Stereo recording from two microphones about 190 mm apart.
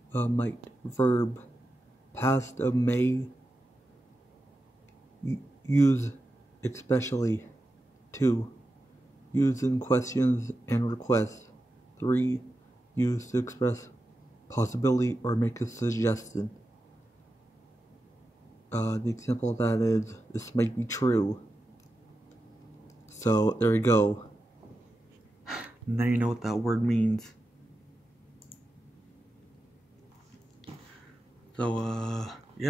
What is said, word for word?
Uh, might. Verb. Past of may. Use especially. Two. Use in questions and requests. Three. Use to express possibility or make a suggestion. Uh, the example of that is, this might be true. So, there we go. Now you know what that word means. So, uh, yeah.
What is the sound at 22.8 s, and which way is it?
Speech, 15° left (ahead or behind).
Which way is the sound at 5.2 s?
15° left (ahead or behind).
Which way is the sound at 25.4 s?
10° right (ahead or behind).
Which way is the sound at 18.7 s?
15° left (ahead or behind).